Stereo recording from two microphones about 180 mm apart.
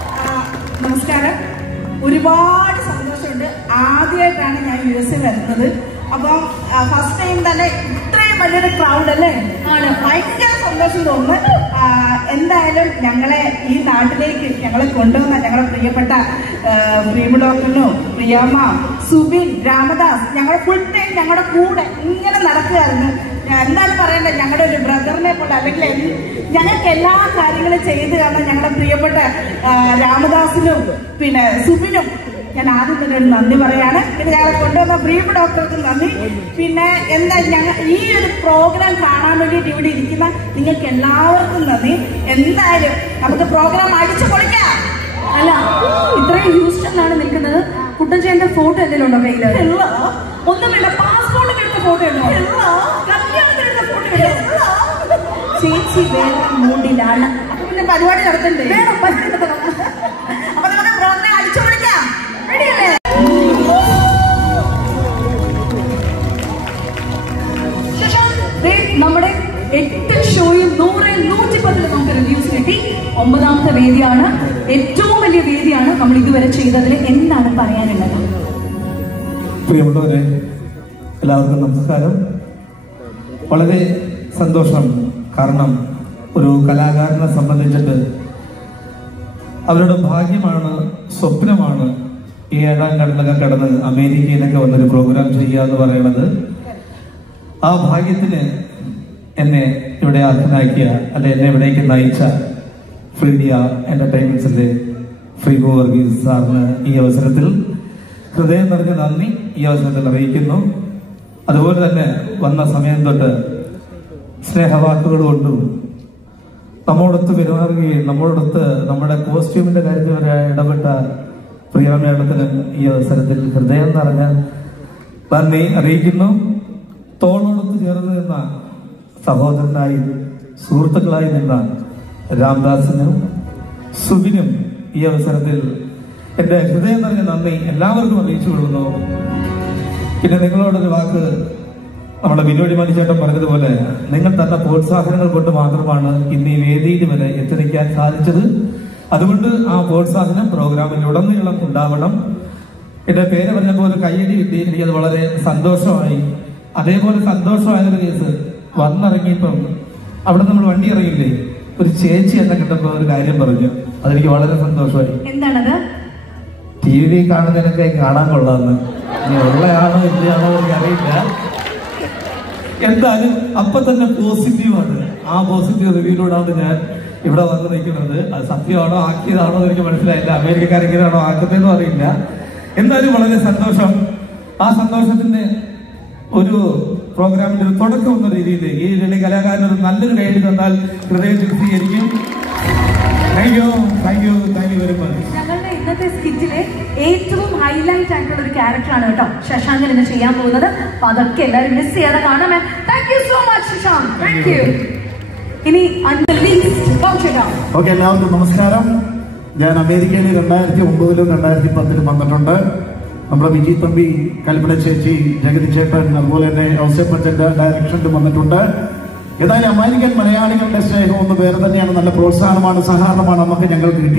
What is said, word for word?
നമസ്കാരം. ഒരുപാട് സന്തോഷമുണ്ട്. ആദ്യമായിട്ടാണ് ഞാൻ യു എസ് എ വരുന്നത്. അപ്പം ഫസ്റ്റ് ടൈം തന്നെ ഇത്രയും വലിയൊരു ക്രൗഡ് അല്ലേ ആണ്. ഭയങ്കര സന്തോഷം തോന്നുന്നു. എന്തായാലും ഞങ്ങളെ ഈ നാട്ടിലേക്ക് ഞങ്ങളെ കൊണ്ടുവന്ന ഞങ്ങളെ പ്രിയപ്പെട്ട പ്രിയമ ഡോക്ടറിനോ പ്രിയമ്മ സുബിൻ രാമദാസ് ഞങ്ങളുടെ ഫുൾ ടൈം ഞങ്ങളുടെ കൂടെ ഇങ്ങനെ നടക്കുകയായിരുന്നു. എന്തായാലും പറയണ്ടേ, ഞങ്ങളുടെ ഒരു ബ്രദറിനെ പോലെ അല്ലെങ്കിൽ ഞങ്ങൾക്ക് എല്ലാ കാര്യങ്ങളും ചെയ്ത് കാരണം ഞങ്ങളുടെ പ്രിയപ്പെട്ട രാമദാസിനും പിന്നെ സുബിനും ഞാൻ ആദ്യം തന്നെ ഒരു നന്ദി പറയാണ്. പിന്നെ ഞങ്ങളെ കൊണ്ടുവന്ന പ്രിയമ ഡോക്ടർക്ക് നന്ദി. പിന്നെ എന്താ ഞങ്ങൾ ഈ ഒരു പ്രോഗ്രാം കാണാൻ വേണ്ടിയിട്ട് ഇവിടെ ഇരിക്കുന്ന നിങ്ങൾക്ക് എല്ലാവർക്കും നന്ദി. എന്തായാലും നമുക്ക് പ്രോഗ്രാം അടിച്ചു പൊളിക്കാം. അല്ല, ഇത്രയും ഹ്യൂസ്റ്റണിലാണ് നിൽക്കുന്നത്. കുട്ടൻചേട്ടന്റെ ഫോട്ടോ എന്തെങ്കിലും ഉണ്ടോ കയ്യിൽ? ഒന്നുമില്ല. പാസ്പോർട്ടിന് എടുത്ത ഫോട്ടോ ഉണ്ടോ? കല്യാണത്തിന് എടുത്ത ഫോട്ടോ ഉണ്ടോ? ചേച്ചി വേറെ മൂഡിലാണ്. അപ്പൊ പിന്നെ പരിപാടി നടത്തണ്ടേ? വേണം, പരിപാടി നടത്തണം. അപ്പൊ നമുക്ക് പ്രോഗ്രാം അടിച്ചു പൊളിക്കാം. റെഡിയല്ലേ? നമ്മുടെ എട്ട് ഷോയും നൂറ് നൂറ്റി പത്തിൽ നമുക്ക് റിവ്യൂസ് കിട്ടി. ഒമ്പതാമത്തെ വേദിയാണ്, ഏറ്റവും വലിയ വേദിയാണ് നമ്മൾ ഇതുവരെ ചെയ്തതിൽ. എന്താണ് പറയാനുള്ളത്? പ്രിയമുള്ളവരെ, എല്ലാവർക്കും നമസ്കാരം. വളരെ സന്തോഷം. കാരണം ഒരു കലാകാരനെ സംബന്ധിച്ചിട്ട് അവരുടെ ഭാഗ്യമാണ്, സ്വപ്നമാണ് ഈ ഏഴാം കടലൊക്കെ കടന്ന് അമേരിക്കയിലൊക്കെ വന്നൊരു പ്രോഗ്രാം ചെയ്യുക എന്ന് പറയുന്നത്. ആ ഭാഗ്യത്തിന് എന്നെ ഇവിടെ അർഹനാക്കിയ അല്ലെ എന്നെ ഇവിടേക്ക് നയിച്ച ഫ്രീഡിയ എന്റർടൈൻമെന്റ്സിന്റെ ഫ്രീബോ വർഗീസ് സാറിന് ഈ അവസരത്തിൽ ഹൃദയം നിറഞ്ഞ നന്ദി ഈ അവസരത്തിൽ അറിയിക്കുന്നു. അതുപോലെ തന്നെ വന്ന സമയം തൊട്ട് സ്നേഹവാക്കുകൾ കൊണ്ടും നമ്മോടൊത്ത് പെരുമാറുകയും നമ്മോടൊത്ത് നമ്മുടെ കോസ്റ്റ്യൂമിന്റെ കാര്യത്തിൽ വരെ ഇടപെട്ട പ്രിയമേളത്തിനും ഈ അവസരത്തിൽ ഹൃദയം നിറഞ്ഞ നന്ദി അറിയിക്കുന്നു. തോളോടൊത്ത് ചേർന്ന് നിന്ന സഹോദരനായി സുഹൃത്തുക്കളായി നിന്ന രാംദാസിനും സുബിനും ഈ അവസരത്തിൽ എന്റെ ഹൃദയം നിറഞ്ഞ നന്ദി എല്ലാവർക്കും അറിയിച്ചു കൊള്ളുന്നു. പിന്നെ നിങ്ങളോടൊരു വാക്ക്, നമ്മുടെ വിനോദി മണിച്ചേട്ടൻ പറഞ്ഞതുപോലെ നിങ്ങൾ തന്ന പ്രോത്സാഹനങ്ങൾ കൊണ്ട് മാത്രമാണ് ഇന്ന് ഈ വേദിയിൽ വരെ എത്തിനിൽക്കാൻ സാധിച്ചത്. അതുകൊണ്ട് ആ പ്രോത്സാഹനം പ്രോഗ്രാമിലുടനീളം ഉണ്ടാവണം. എന്റെ പേര് പറഞ്ഞപ്പോൾ ഒരു കയ്യടി കിട്ടി, എനിക്കത് വളരെ സന്തോഷമായി. അതേപോലെ സന്തോഷമായൊരു കേസ് വന്നിറങ്ങിയപ്പം അവിടെ നമ്മൾ വണ്ടി ഇറങ്ങില്ലേ, ഒരു ചേച്ചി എന്നെ കിട്ടുമ്പോ ഒരു കാര്യം പറഞ്ഞു, അതെനിക്ക് വളരെ സന്തോഷമായി. എന്താണത്? ടി വി കാണുന്നതിനൊക്കെ കാണാൻ കൊള്ളാന്ന്. നീ ഉള്ളയാണോ ഇല്ലയാണോ എനിക്ക് അറിയില്ല. എന്തായാലും അപ്പൊ തന്നെ പോസിറ്റീവാണ്. ആ പോസിറ്റീവ് റിവ്യൂയിലൂടെയാണ് ഞാൻ ഇവിടെ വന്ന് നിൽക്കുന്നത്. അത് സത്യമാണോ ആക്കിയതാണോ എന്ന് എനിക്ക് മനസ്സിലായില്ല. അമേരിക്കക്കാരെങ്ങനെയാണോ ആക്കുന്നതെന്നും അറിയില്ല. എന്തായാലും വളരെ സന്തോഷം. ആ സന്തോഷത്തിന്റെ ഒരു പ്രോഗ്രാമിന്റെ ഒരു തുടക്കം എന്ന രീതിയിൽ ഈ രണ്ട് കലാകാരൻ ഒരു നല്ലൊരു കൈ തന്നാൽ ഹൃദയം തൃപ്തീകരിക്കും. Thank you thank you thank you very much. ഞങ്ങളുടെ ഇന്നത്തെ സ്കിറ്റിലെ ഏറ്റവും ഹൈലൈറ്റ് ആയിട്ടുള്ള ഒരു ക്യാരക്ടറാണ് കേട്ടോ ശശാങ്കൻ ഇന്ന് ചെയ്യാൻ പോകുന്നത്. അപ്പൊ അതൊക്കെ എല്ലാവരും മിസ് ചെയ്യാതെ കാണാമേ. Thank you so much Shashank. Thank you. ഇനി ഓക്കെ, എല്ലാവർക്കും നമസ്കാരം. ഞാൻ അമേരിക്കയിൽ രണ്ടായിരത്തി ഒമ്പതിലും രണ്ടായിരത്തി പത്തിലും വന്നിട്ടുണ്ട്. നമ്മുടെ വിജി തമ്പി, കൽപ്പന ചേച്ചി, ജഗതി ചേട്ടൻ, അതുപോലെ തന്നെ ഔസേപ്പച്ചന്റെ ഡയറക്ഷനിൽ വന്നിട്ടുണ്ട്. ഏതായാലും അമേരിക്കൻ മലയാളികളുടെ സ്നേഹം ഒന്ന് വേറെ തന്നെയാണ്. നല്ല പ്രോത്സാഹനമാണ്, സഹകരണമാണ് നമുക്ക് ഞങ്ങൾക്ക് കിട്ടി.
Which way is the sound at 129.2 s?
30° left (ahead or behind).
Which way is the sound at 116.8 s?
30° left (ahead or behind).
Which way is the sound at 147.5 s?
35° left (ahead or behind).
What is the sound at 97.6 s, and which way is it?
A man's voice, 35° left (ahead or behind).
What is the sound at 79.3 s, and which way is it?
Music, 35° left (ahead or behind).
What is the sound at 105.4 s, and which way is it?
A man's voice, 35° left (ahead or behind).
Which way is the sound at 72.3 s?
35° left (ahead or behind).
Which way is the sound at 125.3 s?
35° left (ahead or behind).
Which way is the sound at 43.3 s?
35° left (ahead or behind).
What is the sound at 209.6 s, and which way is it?
A man's voice, 30° left (ahead or behind).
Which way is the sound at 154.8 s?
30° left (ahead or behind).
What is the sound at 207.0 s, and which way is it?
A man's voice, 35° left (ahead or behind).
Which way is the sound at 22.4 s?
35° left (ahead or behind).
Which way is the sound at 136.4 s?
35° left (ahead or behind).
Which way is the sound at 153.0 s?
30° left (ahead or behind).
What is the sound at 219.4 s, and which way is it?
A man's voice, 30° left (ahead or behind).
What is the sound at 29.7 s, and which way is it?
A woman's voice, 35° left (ahead or behind).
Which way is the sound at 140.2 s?
40° left (ahead or behind).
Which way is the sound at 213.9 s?
30° left (ahead or behind).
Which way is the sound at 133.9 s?
30° left (ahead or behind).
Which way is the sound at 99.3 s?
35° left (ahead or behind).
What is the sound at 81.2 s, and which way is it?
A woman's voice, 35° left (ahead or behind).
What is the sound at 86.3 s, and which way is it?
A woman's voice, 35° left (ahead or behind).